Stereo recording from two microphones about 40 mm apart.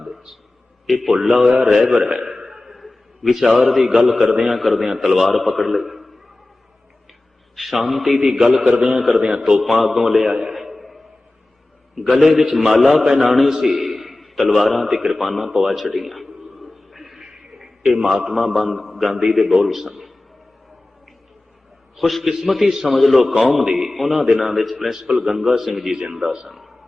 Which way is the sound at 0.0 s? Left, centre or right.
Centre.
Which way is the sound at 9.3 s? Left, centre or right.
Centre.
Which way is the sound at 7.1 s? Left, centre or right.
Centre.